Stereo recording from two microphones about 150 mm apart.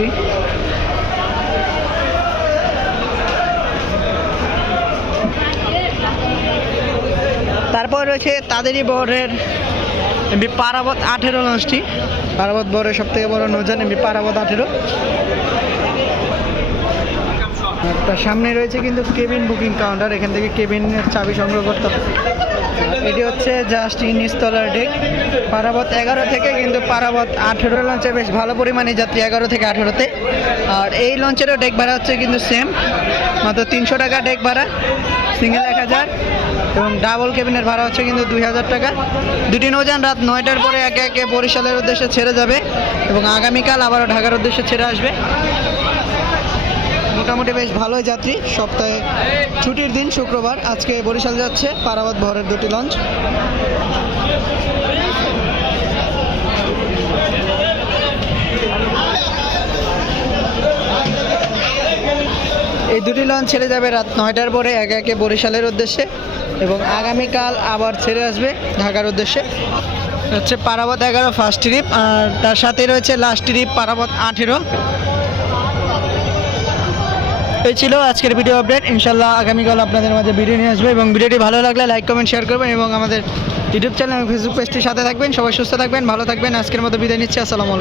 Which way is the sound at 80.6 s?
70° left (ahead or behind).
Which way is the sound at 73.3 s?
10° left (ahead or behind).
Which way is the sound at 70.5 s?
5° right (ahead or behind).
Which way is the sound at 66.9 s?
10° right (ahead or behind).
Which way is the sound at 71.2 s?
15° left (ahead or behind).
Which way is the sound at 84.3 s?
20° right (ahead or behind).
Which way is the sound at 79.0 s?
60° left (ahead or behind).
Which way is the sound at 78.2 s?
50° left (ahead or behind).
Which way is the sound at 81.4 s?
25° left (ahead or behind).